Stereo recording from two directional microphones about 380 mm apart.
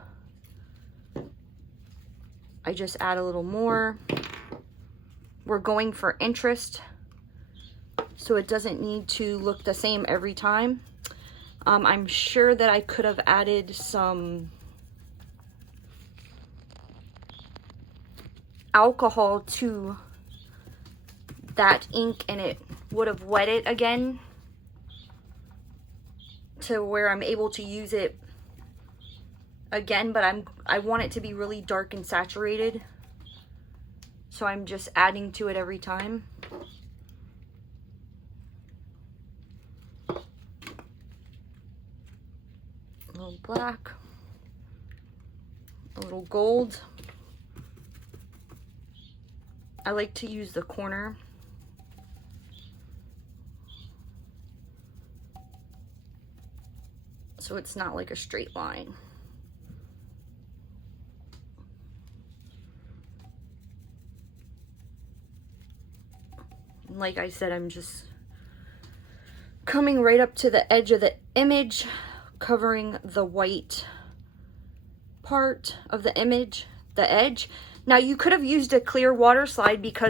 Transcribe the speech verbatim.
I just add a little more. We're going for interest, so it doesn't need to look the same every time. Um, I'm sure that I could have added some alcohol to that ink and it would have wet it again to where I'm able to use it again, but I'm I want it to be really dark and saturated, so I'm just adding to it every time. A little black, a little gold. I like to use the corner. So it's not like a straight line. Like I said, I'm just coming right up to the edge of the image, covering the white part of the image, the edge. Now you could have used a clear water slide because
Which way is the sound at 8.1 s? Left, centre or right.
Centre.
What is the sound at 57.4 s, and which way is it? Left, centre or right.
Speech, centre.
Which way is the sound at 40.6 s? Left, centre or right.
Centre.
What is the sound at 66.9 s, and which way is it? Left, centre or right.
A woman's voice, centre.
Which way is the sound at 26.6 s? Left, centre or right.
Centre.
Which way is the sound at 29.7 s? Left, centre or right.
Centre.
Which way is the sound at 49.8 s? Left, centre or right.
Centre.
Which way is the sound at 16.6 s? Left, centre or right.
Left.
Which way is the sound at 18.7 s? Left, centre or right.
Centre.